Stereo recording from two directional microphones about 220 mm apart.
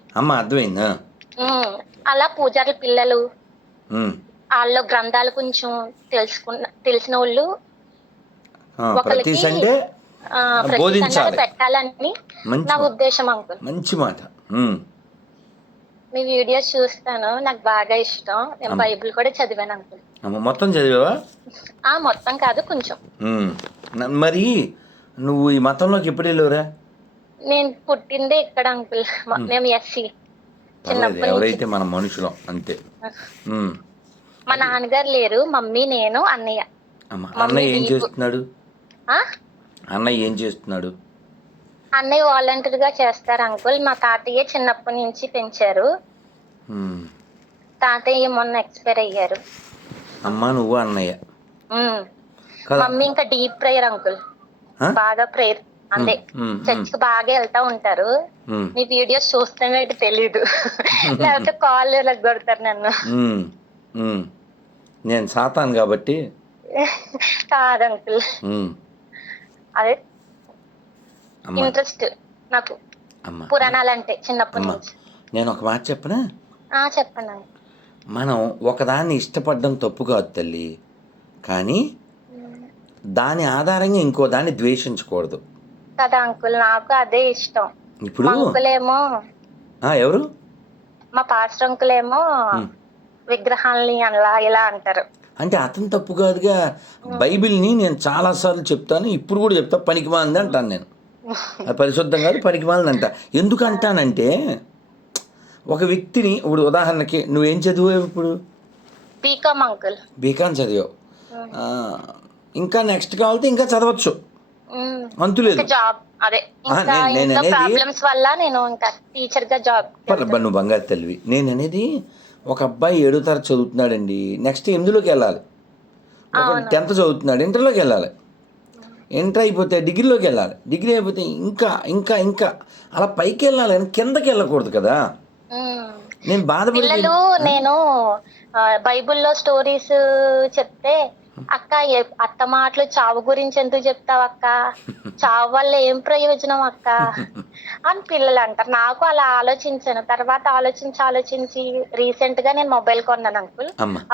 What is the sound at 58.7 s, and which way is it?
A woman's voice, 15° right (ahead or behind).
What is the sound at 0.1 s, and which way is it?
Speech, 15° left (ahead or behind).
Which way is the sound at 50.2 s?
10° left (ahead or behind).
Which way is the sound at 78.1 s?
5° left (ahead or behind).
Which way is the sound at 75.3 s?
20° left (ahead or behind).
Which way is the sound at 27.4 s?
15° right (ahead or behind).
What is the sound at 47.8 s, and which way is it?
A woman's voice, 15° right (ahead or behind).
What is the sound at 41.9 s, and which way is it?
A woman's voice, 15° right (ahead or behind).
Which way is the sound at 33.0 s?
15° right (ahead or behind).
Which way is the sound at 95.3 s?
15° left (ahead or behind).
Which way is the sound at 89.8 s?
10° left (ahead or behind).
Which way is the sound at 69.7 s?
15° right (ahead or behind).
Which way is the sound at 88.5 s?
15° right (ahead or behind).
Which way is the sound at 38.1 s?
10° left (ahead or behind).